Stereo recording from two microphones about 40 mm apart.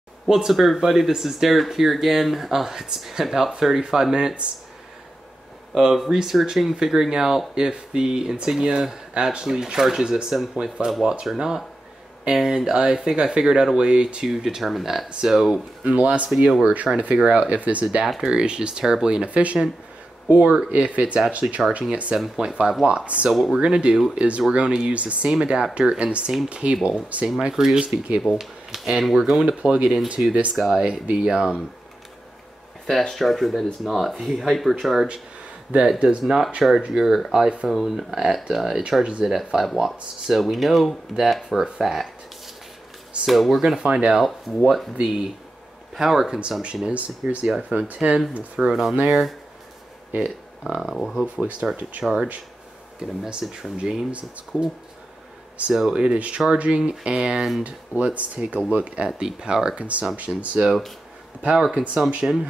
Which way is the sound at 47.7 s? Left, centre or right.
Right.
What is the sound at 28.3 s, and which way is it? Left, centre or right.
Speech, right.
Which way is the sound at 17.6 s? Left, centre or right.
Right.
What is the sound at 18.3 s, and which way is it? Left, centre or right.
Speech, right.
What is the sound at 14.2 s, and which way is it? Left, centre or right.
Speech, centre.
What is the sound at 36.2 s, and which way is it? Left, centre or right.
Speech, centre.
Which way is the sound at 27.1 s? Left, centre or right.
Right.